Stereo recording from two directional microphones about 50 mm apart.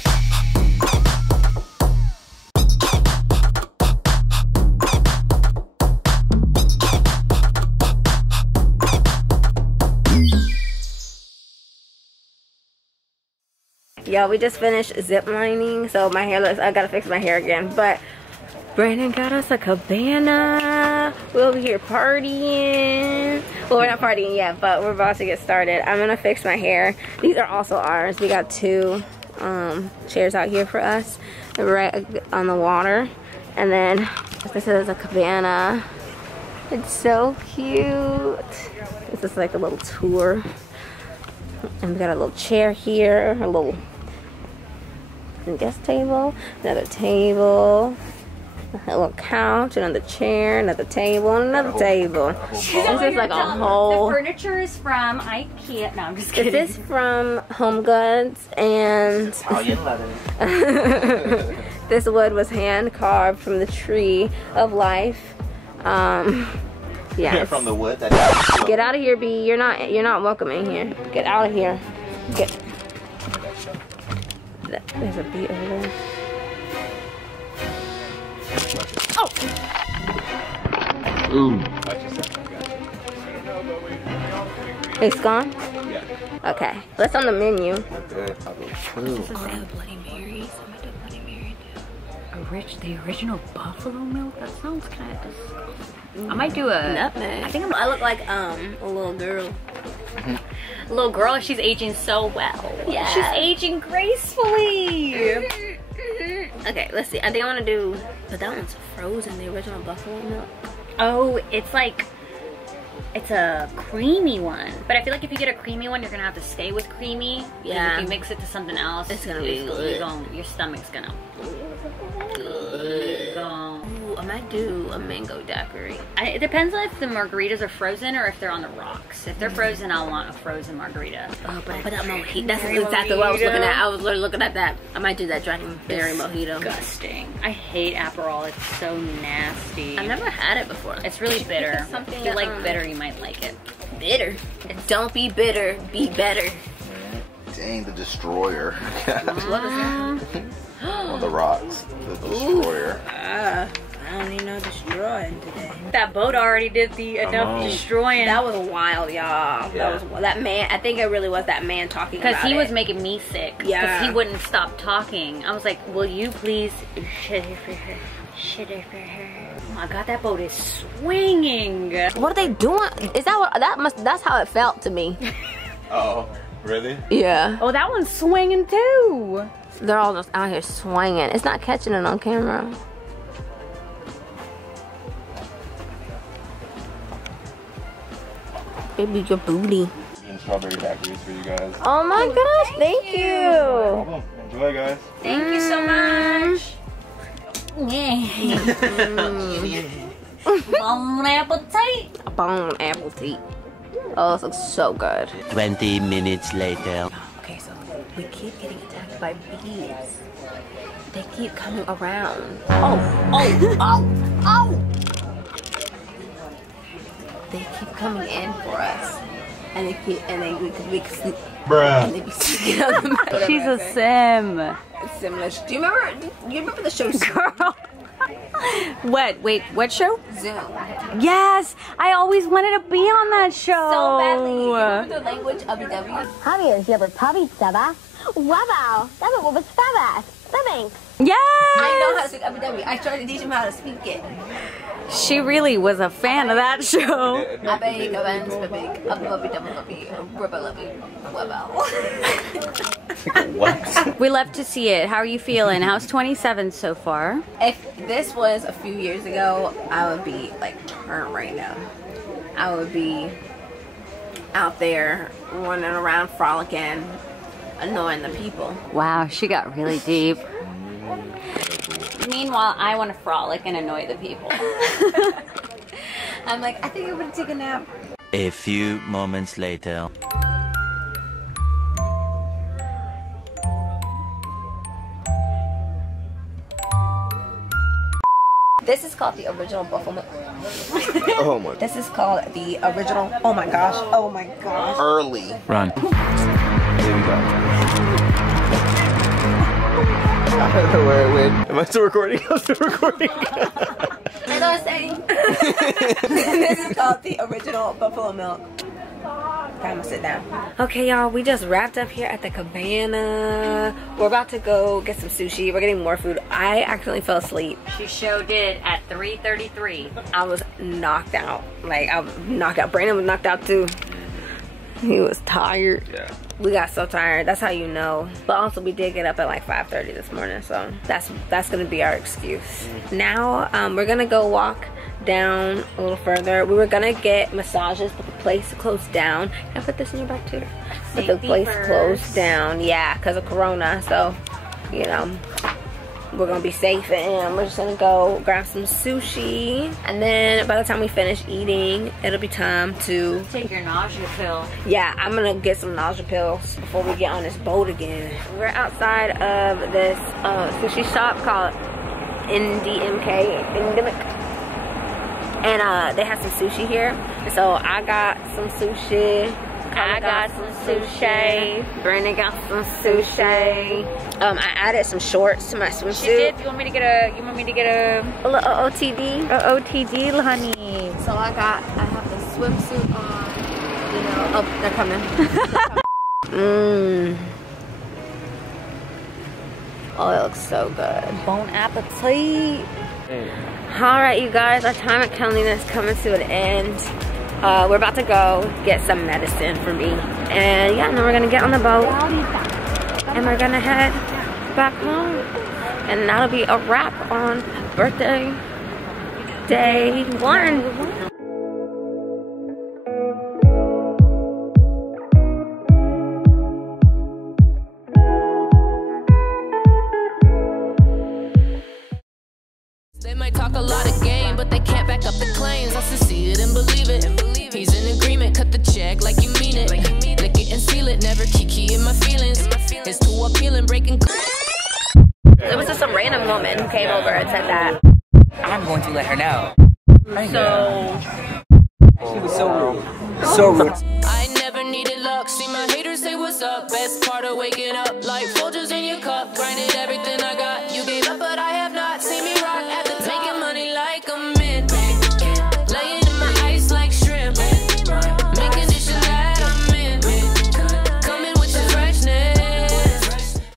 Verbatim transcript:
Y'all, we just finished zip lining, so my hair looks, I gotta fix my hair again, but Brandon got us a cabana. We're over here partying. Well, we're not partying yet, but we're about to get started. I'm gonna fix my hair. These are also ours. We got two um, chairs out here for us, right on the water. And then this is a cabana. It's so cute. This is like a little tour. And we got a little chair here, a little guest table, another table, a little couch, another chair, another table, and another table. This is like a whole... The furniture is from IKEA. No, I'm just kidding. This is from Home Goods, and this wood was hand carved from the tree of life. Um, yeah. From the wood. That Get out of here, B. You're not. You're not welcome in here. Get out of here. Get. There's a bee over there. Oh! Ooh. It's gone? Yeah. Okay. What's on the menu? This is a Bloody Mary. Some of the Bloody Mary. A rich, the original buffalo milk? That sounds kind of disgusting. I might do a nutmeg. I think I'm, I look like um a little girl. A little girl, she's aging so well. Yeah. She's aging gracefully. Okay, let's see. I think I want to do, but that one's frozen, the original buffalo milk. Oh, it's like, it's a creamy one. But I feel like if you get a creamy one, you're gonna have to stay with creamy. Yeah. If you mix it to something else, it's gonna be good. Gonna, your stomach's gonna. Good. Ooh, I might do a mango daiquiri. I, it depends on if the margaritas are frozen or if they're on the rocks. If they're frozen, I'll want a frozen margarita. Oh, but, but that mojito, that's exactly what I was looking at. I was literally looking at that. I might do that dragonberry mojito. Disgusting. I hate Aperol. It's so nasty. I've never had it before. It's really bitter. Something if you like um, bitter, you might like it. Bitter? It's, don't be bitter. Be better. Dang, the destroyer. What is that? On the rocks. The destroyer. Uh, I don't need no destroying today. That boat already did the enough destroying. That was wild, y'all. Yeah. That was that man. I think it really was that man talking about it. Because he was making me sick. Yeah. Because he wouldn't stop talking. I was like, will you please shut it for her? Shut it for her. Oh my god, that boat is swinging. What are they doing? Is that what that must? That's how it felt to me. Oh, really? Yeah. Oh, that one's swinging too. They're all just out here swinging. It's not catching it on camera. Baby, your booty. And strawberry daiquiris for you guys. Oh my gosh, thank, thank you. you. No problem. Enjoy, guys. Thank mm. you so much. Bone appetite. Bone appetite. Oh, this looks so good. twenty minutes later. Okay, so we keep getting attacked by bees. They keep coming around. Oh, oh, oh, oh! They keep coming in for us, and they keep, and they we could we could sleep. Bruh. And they be sleeping on the She's a sim. Simlish. Do you remember? Do you remember the show Girl? What? Wait, what show? Zoom. Yes, I always wanted to be on that show. So badly. You remember the language of W? Javier here with Pavi Saba. Wow, that was fabulous. Thanks. Yes. I know how to speak W W. I started teaching him how to speak it. She really was a fan of that show. What? We left to see it. How are you feeling? How's twenty-seven so far? If this was a few years ago, I would be like turned right now. I would be out there running around frolicking, annoying the people. Wow, she got really deep. Meanwhile, I want to frolic and annoy the people. I'm like, I think I'm gonna take a nap. A few moments later. This is called the original buffalo. Oh my. This is called the original. Oh my gosh. Oh my gosh. Early. Run. Here we go. I don't know where it went. Am I still recording? I'm still recording. I know what I'm saying. This is called the original buffalo milk. Time to sit down. Okay, y'all, we just wrapped up here at the cabana. We're about to go get some sushi. We're getting more food. I accidentally fell asleep. She sure did at three thirty-three. I was knocked out. Like, I was knocked out. Brandon was knocked out too. He was tired. Yeah. We got so tired. That's how you know. But also, we did get up at like five thirty this morning, so that's that's gonna be our excuse. Mm-hmm. Now, um, we're gonna go walk down a little further. We were gonna get massages, but the place closed down. Can I put this in your back too? But the place first. closed down, yeah, because of Corona. So, you know, we're gonna be safe, and we're just gonna go grab some sushi, and then by the time we finish eating, it'll be time to take your nausea pill. Yeah, I'm gonna get some nausea pills before we get on this boat again. We're outside of this uh, sushi shop called N D M K, Endemic. And uh, they have some sushi here. So I got some sushi. I got some sushi. Brandon got some sushi. Um, I added some shorts to my swimsuit. She did. You want me to get a? You want me to get a? A little O T D. A O T D, honey. So I got. I have the swimsuit on. You know. Oh, they're coming. Mmm. Oh, it looks so good. Bon appetit. Mm. Alright, you guys, our time at Kelnina is coming to an end. Uh, we're about to go get some medicine for me. And yeah, and then we're gonna get on the boat. And we're gonna head back home. And that'll be a wrap on birthday day one. They might talk a lot of game, but they can't back up the claims. I still see it and believe it. He's in agreement, cut the check like you mean it. Lick it and seal it, never kiki in my feelings. It's too appealing, breaking. It was just some random woman who came over and said that. I'm going to let her know. So she was so rude. So rude. I never needed luck. See my haters say what's up. Best part of waking up, like Folgers in your cup. Grinded everything I got. You gave up, but I have not. See me rock at the top. Making money like a mint. Laying in my ice like shrimp. Making dishes that I'm in. Coming with your freshness.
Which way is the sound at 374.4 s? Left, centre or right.
Centre.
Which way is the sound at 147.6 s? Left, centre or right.
Left.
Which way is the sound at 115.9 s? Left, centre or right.
Centre.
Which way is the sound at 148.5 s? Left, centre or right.
Left.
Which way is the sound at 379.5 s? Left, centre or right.
Right.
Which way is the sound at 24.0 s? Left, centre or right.
Left.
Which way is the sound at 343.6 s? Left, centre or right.
Centre.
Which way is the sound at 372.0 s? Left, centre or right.
Right.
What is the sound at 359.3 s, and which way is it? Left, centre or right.
Speech, right.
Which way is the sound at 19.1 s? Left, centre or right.
Right.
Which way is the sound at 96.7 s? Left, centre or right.
Centre.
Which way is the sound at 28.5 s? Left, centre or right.
Centre.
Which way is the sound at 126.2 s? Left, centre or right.
Centre.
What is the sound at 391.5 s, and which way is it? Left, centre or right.
A woman's voice, right.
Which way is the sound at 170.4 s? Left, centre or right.
Right.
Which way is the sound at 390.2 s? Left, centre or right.
Centre.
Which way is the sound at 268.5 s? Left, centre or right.
Centre.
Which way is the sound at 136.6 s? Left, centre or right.
Right.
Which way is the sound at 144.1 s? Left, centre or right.
Centre.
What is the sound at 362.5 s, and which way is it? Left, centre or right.
Speech, right.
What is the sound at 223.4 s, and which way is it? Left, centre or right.
A woman's voice, centre.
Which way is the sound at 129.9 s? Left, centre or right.
Centre.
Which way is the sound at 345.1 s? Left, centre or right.
Centre.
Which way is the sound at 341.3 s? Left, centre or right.
Right.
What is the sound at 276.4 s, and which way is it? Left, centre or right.
A woman's voice, centre.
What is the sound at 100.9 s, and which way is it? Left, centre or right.
A woman's voice, centre.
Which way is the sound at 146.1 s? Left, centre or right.
Left.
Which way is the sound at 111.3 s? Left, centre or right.
Centre.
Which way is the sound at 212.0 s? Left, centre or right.
Right.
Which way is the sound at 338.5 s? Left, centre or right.
Centre.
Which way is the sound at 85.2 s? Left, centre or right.
Centre.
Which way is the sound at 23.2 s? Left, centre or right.
Left.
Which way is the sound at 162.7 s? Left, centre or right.
Centre.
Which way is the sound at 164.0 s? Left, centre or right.
Centre.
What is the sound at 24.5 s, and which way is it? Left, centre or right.
Speech, centre.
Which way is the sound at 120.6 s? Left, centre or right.
Centre.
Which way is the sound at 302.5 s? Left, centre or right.
Right.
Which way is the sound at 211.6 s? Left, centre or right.
Right.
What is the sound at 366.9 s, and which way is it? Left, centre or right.
Speech, left.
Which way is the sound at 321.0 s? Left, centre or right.
Centre.